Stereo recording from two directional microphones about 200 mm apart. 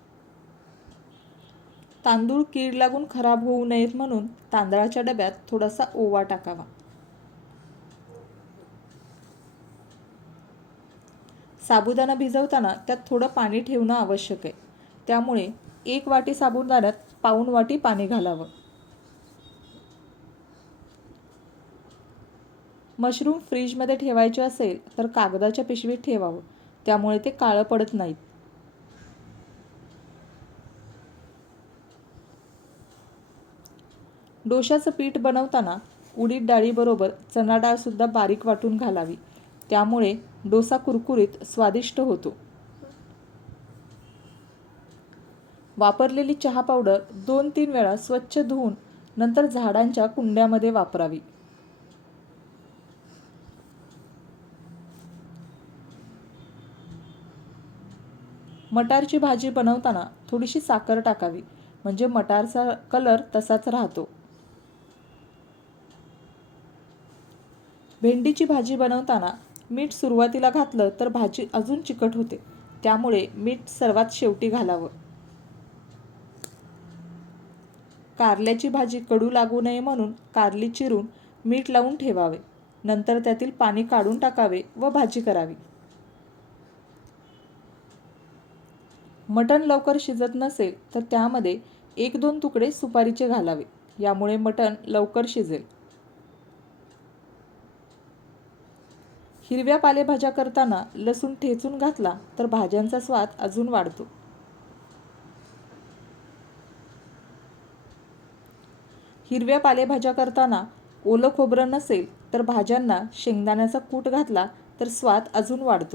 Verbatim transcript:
तांदूळ कीड लागून खराब होऊ नयेत म्हणून तांदळाच्या डब्यात थोडासा ओवा टाकावा. साबुदाणा भिजवताना त्यात थोडं पाणी ठेवणं आवश्यक आहे. त्यामुळे एक वाटी साबुदाण्यात पाऊण वाटी पाणी घालावं. मशरूम फ्रीजमध्ये ठेवायचे असेल तर कागदाच्या पिशवीत ठेवावं. त्यामुळे ते काळं पडत नाहीत. डोशाचं पीठ बनवताना उडीद डाळीबरोबर चणा डाळसुद्धा बारीक वाटून घालावी. त्यामुळे डोसा कुरकुरीत स्वादिष्ट होतो. वापरलेली चहा पावडर दोन तीन वेळा स्वच्छ धुवून नंतर झाडांच्या कुंड्यामध्ये वापरावी. मटारची भाजी बनवताना थोडीशी साखर टाकावी. म्हणजे मटारचा कलर तसाच राहतो. भेंडीची भाजी बनवताना मीठ सुरुवातीला घातलं तर भाजी अजून चिकट होते. त्यामुळे मीठ सर्वात शेवटी घालावं. कारल्याची भाजी कडू लागू नये म्हणून कारली चिरून मीठ लावून ठेवावे. नंतर त्यातील पाणी काढून टाकावे व भाजी करावी. मटण लवकर शिजत नसेल तर त्यामध्ये एक दोन तुकडे सुपारीचे घालावे. यामुळे मटण लवकर शिजेल. हिरव्या पालेभाज्या करताना लसूण ठेचून घातला तर भाज्यांचा स्वाद अजून वाढतो. हिरव्या पालेभाज्या करताना ओलं खोबरं नसेल तर भाज्यांना शेंगदाण्याचा कूट घातला तर स्वाद अजून वाढतो.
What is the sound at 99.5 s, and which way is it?
A woman's voice, 30° left (ahead or behind).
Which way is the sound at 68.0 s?
35° left (ahead or behind).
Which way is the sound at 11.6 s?
35° left (ahead or behind).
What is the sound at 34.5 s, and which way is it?
A woman's voice, 25° left (ahead or behind).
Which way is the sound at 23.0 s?
25° left (ahead or behind).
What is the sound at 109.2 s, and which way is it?
A woman's voice, 30° left (ahead or behind).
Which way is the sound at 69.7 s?
30° left (ahead or behind).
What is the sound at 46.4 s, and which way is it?
Speech, 25° left (ahead or behind).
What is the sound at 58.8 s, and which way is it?
Speech, 30° left (ahead or behind).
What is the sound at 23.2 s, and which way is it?
A woman's voice, 30° left (ahead or behind).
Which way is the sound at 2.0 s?
35° left (ahead or behind).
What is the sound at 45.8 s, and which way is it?
A woman's voice, 30° left (ahead or behind).